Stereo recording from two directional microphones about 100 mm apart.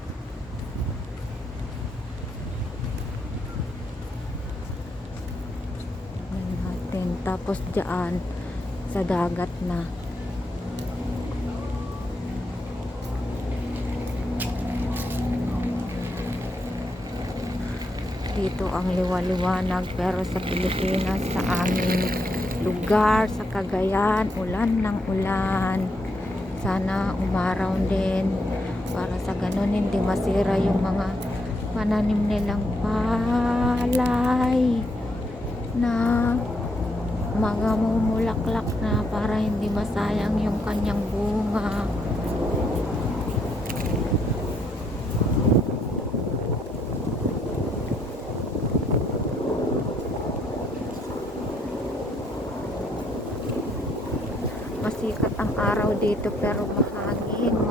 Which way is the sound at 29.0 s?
5° left (ahead or behind).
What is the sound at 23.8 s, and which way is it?
Speech, 20° left (ahead or behind).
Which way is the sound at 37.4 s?
5° left (ahead or behind).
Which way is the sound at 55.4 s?
15° left (ahead or behind).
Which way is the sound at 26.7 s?
10° left (ahead or behind).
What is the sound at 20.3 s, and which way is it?
Speech, 65° right (ahead or behind).